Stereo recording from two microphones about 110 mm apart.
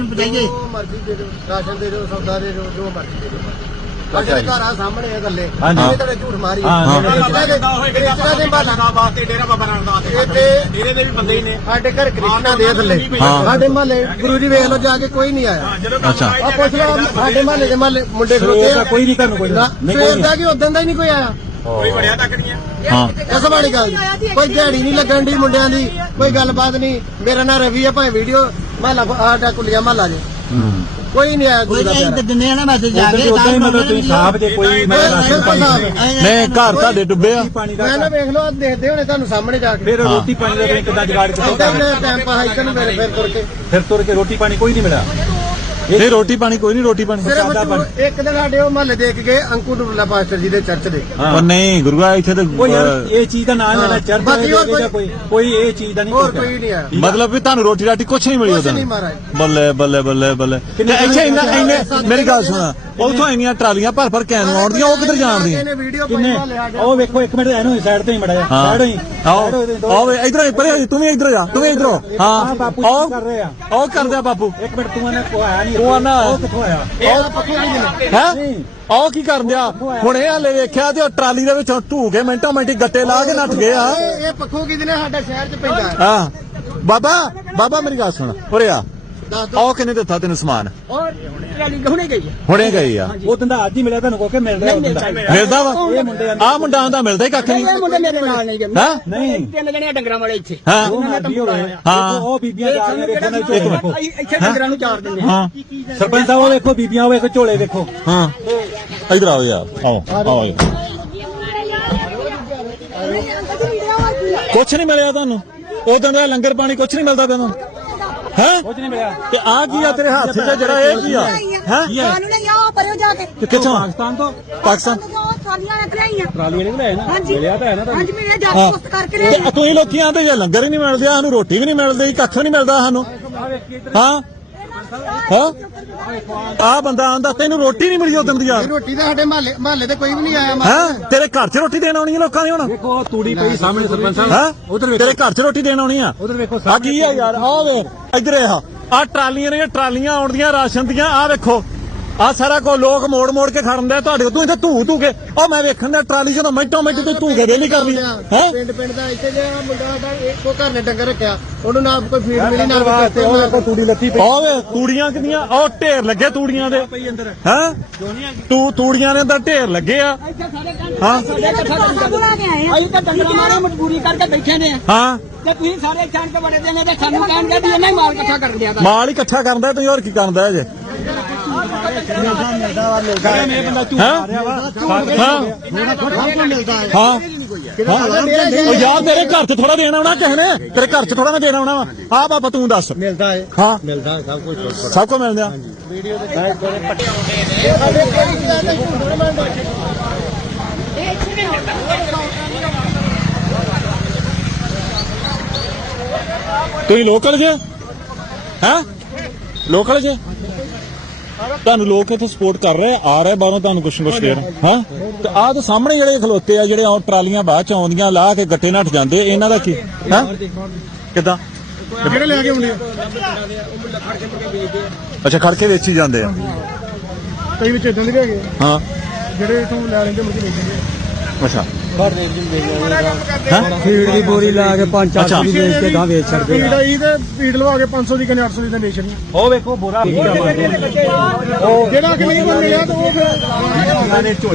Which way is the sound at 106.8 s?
25° right (ahead or behind).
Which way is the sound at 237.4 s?
30° right (ahead or behind).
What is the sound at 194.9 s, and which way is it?
A man's voice, 45° right (ahead or behind).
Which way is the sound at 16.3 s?
30° right (ahead or behind).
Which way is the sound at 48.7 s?
25° right (ahead or behind).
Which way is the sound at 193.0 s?
35° right (ahead or behind).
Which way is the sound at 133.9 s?
65° right (ahead or behind).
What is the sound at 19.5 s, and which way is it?
A man's voice, 65° right (ahead or behind).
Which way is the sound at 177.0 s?
50° right (ahead or behind).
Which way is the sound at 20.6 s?
40° right (ahead or behind).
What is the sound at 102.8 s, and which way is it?
A man's voice, 35° right (ahead or behind).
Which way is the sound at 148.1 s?
35° right (ahead or behind).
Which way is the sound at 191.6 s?
30° right (ahead or behind).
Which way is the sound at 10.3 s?
40° right (ahead or behind).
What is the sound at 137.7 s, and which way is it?
A man's voice, 20° right (ahead or behind).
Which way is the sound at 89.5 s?
Centre (ahead or behind).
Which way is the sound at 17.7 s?
50° right (ahead or behind).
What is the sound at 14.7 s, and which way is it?
A man's voice, 60° right (ahead or behind).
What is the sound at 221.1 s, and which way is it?
Speech, 25° right (ahead or behind).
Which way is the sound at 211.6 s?
80° right.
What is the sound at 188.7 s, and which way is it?
A man's voice, 85° right.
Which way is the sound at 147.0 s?
40° right (ahead or behind).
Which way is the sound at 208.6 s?
60° right (ahead or behind).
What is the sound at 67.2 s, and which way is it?
A man's voice, 45° right (ahead or behind).